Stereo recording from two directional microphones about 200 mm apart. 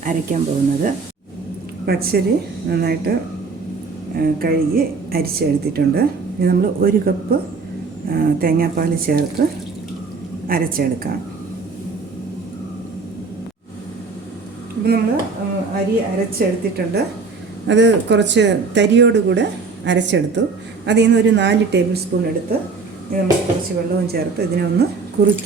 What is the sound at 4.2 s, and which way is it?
A woman's voice, 50° right (ahead or behind).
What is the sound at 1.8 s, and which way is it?
A woman's voice, 50° right (ahead or behind).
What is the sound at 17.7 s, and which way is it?
Speech, 60° right (ahead or behind).